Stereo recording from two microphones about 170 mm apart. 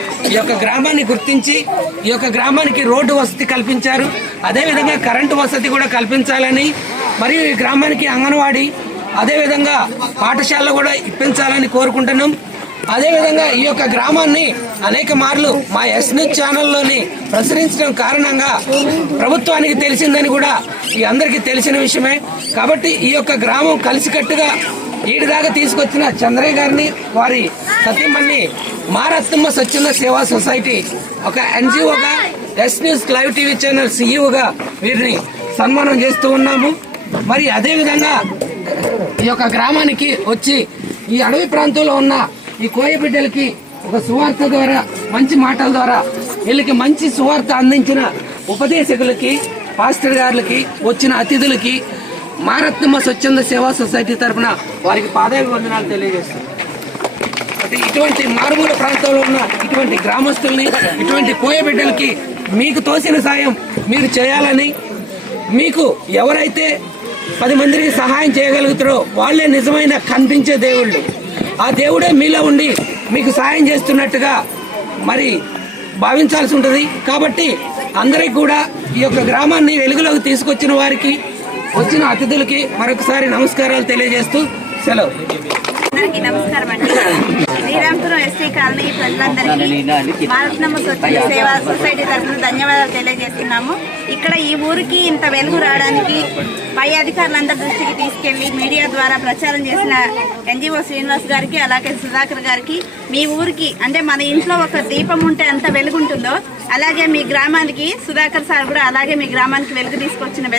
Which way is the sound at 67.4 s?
20° right (ahead or behind).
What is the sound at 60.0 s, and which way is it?
A man's voice, 15° left (ahead or behind).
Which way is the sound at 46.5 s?
Centre (ahead or behind).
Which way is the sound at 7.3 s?
15° right (ahead or behind).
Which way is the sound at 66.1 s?
20° right (ahead or behind).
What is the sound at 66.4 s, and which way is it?
Music, 20° right (ahead or behind).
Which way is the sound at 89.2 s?
10° right (ahead or behind).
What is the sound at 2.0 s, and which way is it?
A man's voice, 30° right (ahead or behind).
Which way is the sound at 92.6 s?
15° right (ahead or behind).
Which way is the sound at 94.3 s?
15° right (ahead or behind).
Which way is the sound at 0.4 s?
65° right (ahead or behind).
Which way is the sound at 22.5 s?
25° right (ahead or behind).